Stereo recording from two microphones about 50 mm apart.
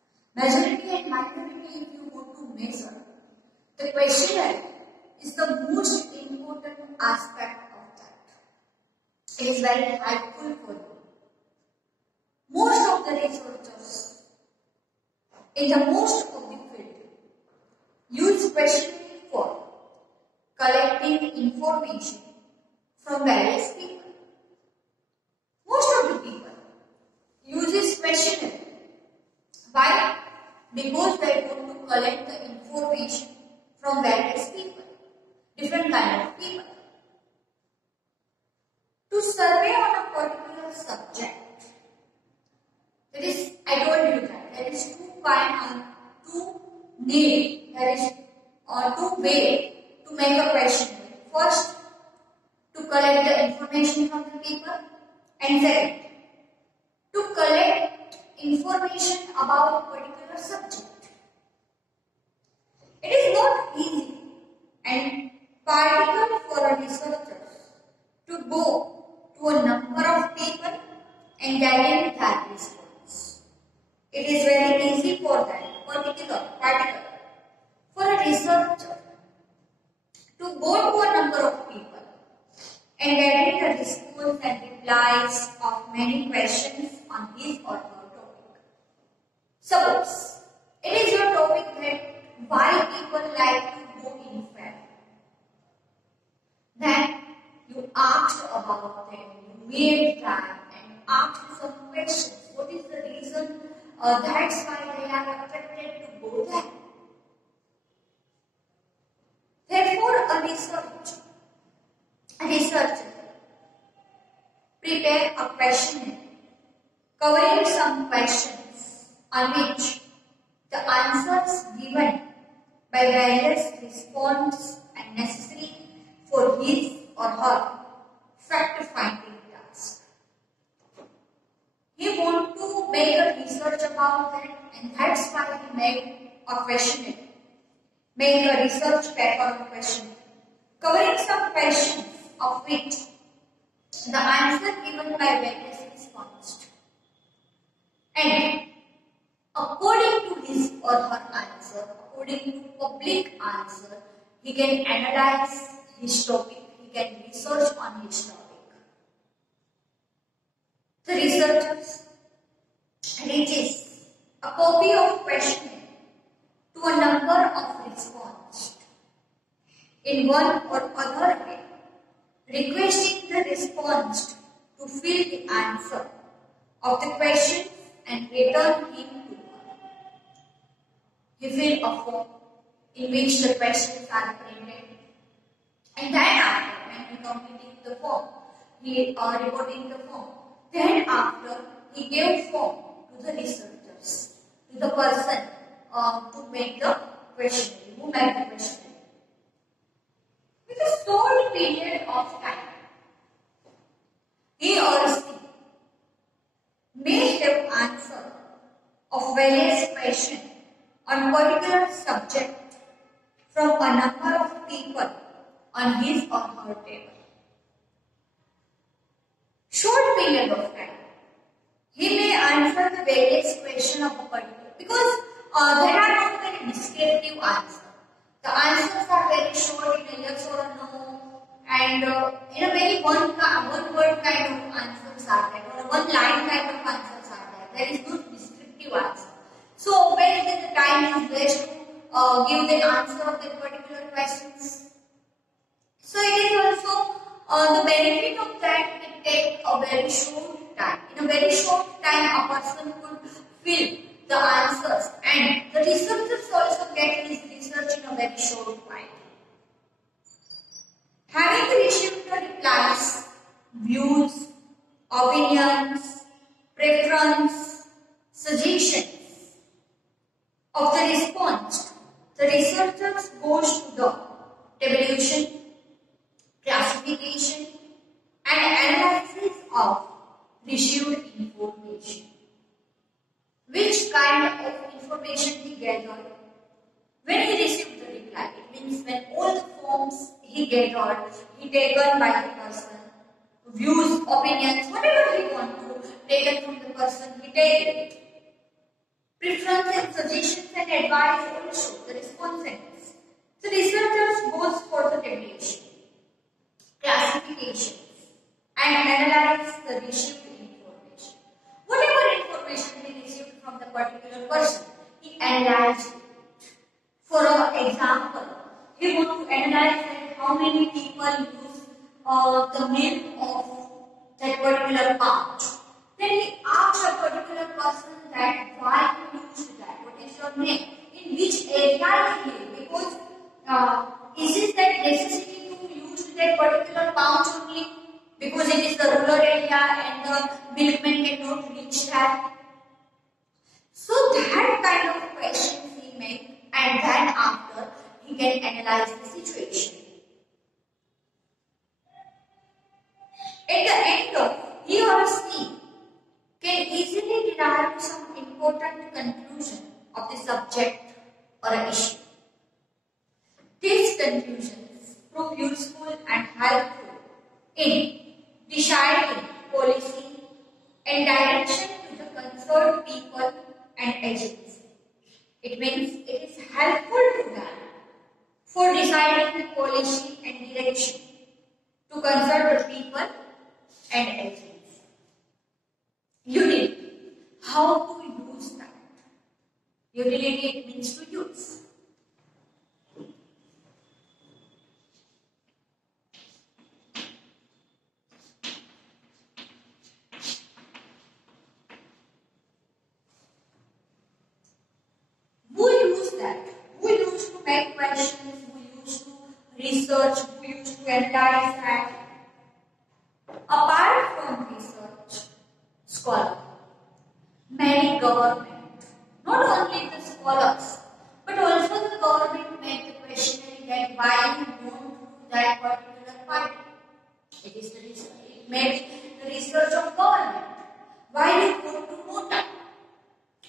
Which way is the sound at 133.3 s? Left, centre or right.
Centre.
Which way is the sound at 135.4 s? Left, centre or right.
Right.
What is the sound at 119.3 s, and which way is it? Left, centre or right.
A woman's voice, right.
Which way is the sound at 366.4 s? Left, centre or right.
Centre.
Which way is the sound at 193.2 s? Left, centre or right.
Centre.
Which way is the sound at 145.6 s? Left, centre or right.
Centre.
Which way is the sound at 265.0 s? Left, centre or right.
Centre.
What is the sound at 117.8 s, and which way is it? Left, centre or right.
A woman's voice, right.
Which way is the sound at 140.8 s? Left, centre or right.
Centre.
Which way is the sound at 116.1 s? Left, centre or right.
Right.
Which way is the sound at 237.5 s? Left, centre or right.
Centre.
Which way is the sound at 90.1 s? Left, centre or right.
Centre.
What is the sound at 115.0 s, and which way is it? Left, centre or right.
A woman's voice, right.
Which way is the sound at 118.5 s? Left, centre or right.
Right.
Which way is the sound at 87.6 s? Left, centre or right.
Right.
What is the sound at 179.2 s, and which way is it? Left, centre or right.
Music, centre.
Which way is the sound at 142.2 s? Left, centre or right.
Centre.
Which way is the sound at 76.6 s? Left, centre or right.
Centre.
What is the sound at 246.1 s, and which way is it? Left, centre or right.
A woman's voice, centre.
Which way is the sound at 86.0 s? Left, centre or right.
Right.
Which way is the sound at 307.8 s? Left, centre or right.
Centre.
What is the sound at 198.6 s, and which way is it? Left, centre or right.
Music, centre.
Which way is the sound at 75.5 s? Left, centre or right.
Right.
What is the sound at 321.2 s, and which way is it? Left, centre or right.
Speech, centre.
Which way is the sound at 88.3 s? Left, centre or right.
Right.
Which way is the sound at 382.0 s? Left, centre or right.
Centre.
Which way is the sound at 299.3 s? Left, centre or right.
Centre.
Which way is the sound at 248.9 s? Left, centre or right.
Centre.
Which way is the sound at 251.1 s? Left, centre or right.
Centre.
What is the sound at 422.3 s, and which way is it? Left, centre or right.
Music, centre.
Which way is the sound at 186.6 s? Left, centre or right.
Centre.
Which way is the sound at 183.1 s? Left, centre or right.
Centre.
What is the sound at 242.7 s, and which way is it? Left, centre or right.
Speech, centre.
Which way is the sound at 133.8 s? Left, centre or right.
Right.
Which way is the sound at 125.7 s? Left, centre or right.
Right.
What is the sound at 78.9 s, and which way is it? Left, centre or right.
Music, centre.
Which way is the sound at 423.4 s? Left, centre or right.
Centre.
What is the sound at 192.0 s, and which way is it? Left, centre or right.
A woman's voice, centre.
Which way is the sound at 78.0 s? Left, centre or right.
Centre.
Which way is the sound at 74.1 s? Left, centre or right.
Centre.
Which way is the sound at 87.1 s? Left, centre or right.
Centre.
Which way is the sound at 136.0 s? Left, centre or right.
Right.